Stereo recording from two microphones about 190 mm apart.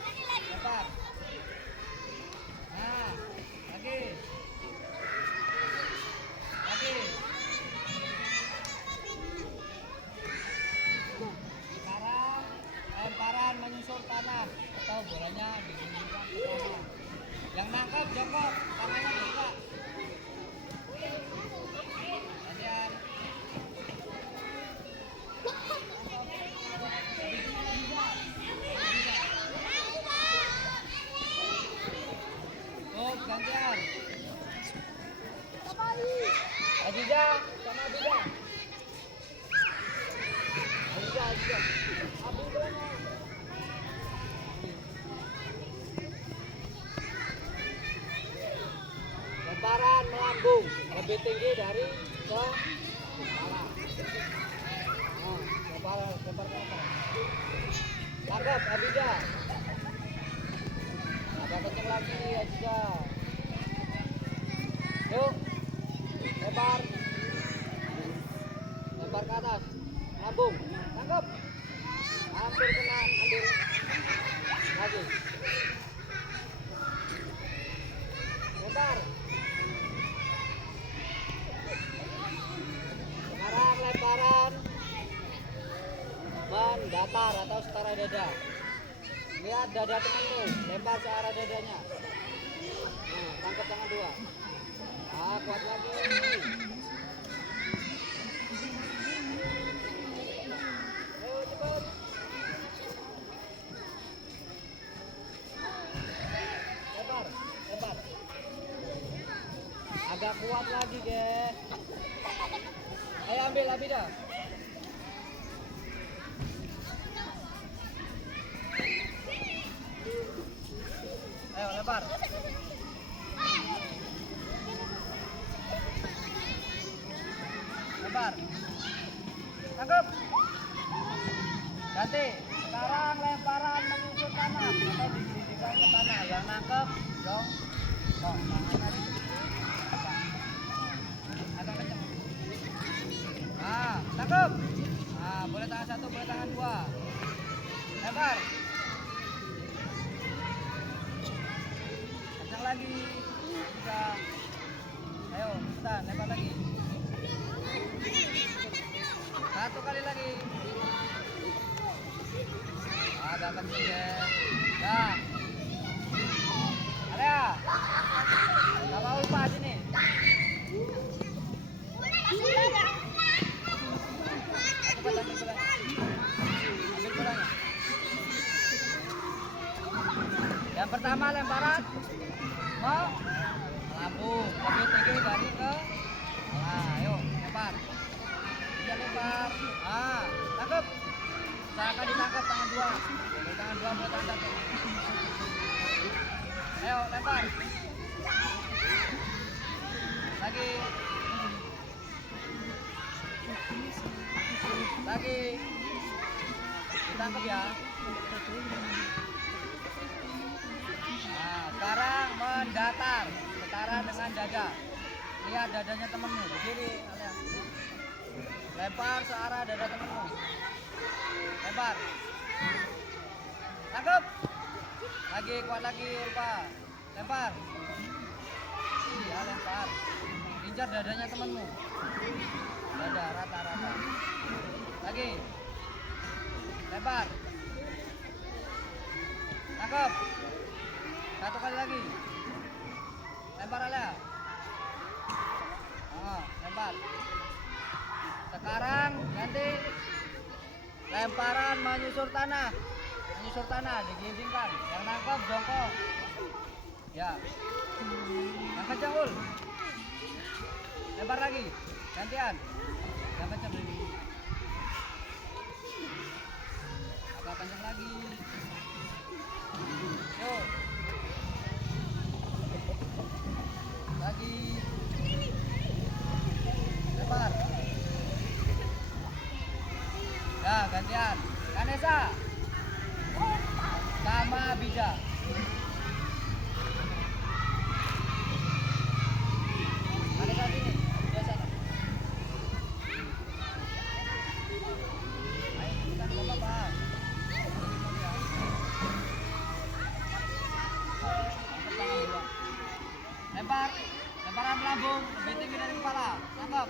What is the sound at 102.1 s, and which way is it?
Children playing, 65° right (ahead or behind).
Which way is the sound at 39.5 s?
60° right (ahead or behind).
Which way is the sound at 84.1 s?
35° right (ahead or behind).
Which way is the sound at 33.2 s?
35° right (ahead or behind).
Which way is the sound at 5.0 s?
60° right (ahead or behind).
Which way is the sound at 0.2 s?
30° right (ahead or behind).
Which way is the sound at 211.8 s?
10° right (ahead or behind).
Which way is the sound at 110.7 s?
40° right (ahead or behind).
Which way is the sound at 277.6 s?
55° left (ahead or behind).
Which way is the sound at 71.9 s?
20° right (ahead or behind).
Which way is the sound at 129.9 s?
10° left (ahead or behind).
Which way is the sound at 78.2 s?
60° right (ahead or behind).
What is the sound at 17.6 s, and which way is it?
Music, 35° right (ahead or behind).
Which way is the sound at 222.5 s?
65° left (ahead or behind).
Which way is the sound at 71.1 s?
30° right (ahead or behind).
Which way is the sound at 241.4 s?
5° right (ahead or behind).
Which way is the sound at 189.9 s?
Centre (ahead or behind).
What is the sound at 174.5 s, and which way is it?
Children playing, 60° left (ahead or behind).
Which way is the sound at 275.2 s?
50° left (ahead or behind).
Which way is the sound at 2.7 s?
40° right (ahead or behind).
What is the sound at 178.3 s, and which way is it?
Music, 55° left (ahead or behind).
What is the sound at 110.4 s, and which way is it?
Speech, 20° right (ahead or behind).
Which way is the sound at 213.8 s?
5° right (ahead or behind).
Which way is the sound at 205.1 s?
5° right (ahead or behind).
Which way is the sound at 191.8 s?
5° left (ahead or behind).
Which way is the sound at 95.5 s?
60° right (ahead or behind).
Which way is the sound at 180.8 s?
5° right (ahead or behind).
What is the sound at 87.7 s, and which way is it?
Horse, 35° right (ahead or behind).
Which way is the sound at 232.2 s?
65° left (ahead or behind).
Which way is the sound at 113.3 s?
30° right (ahead or behind).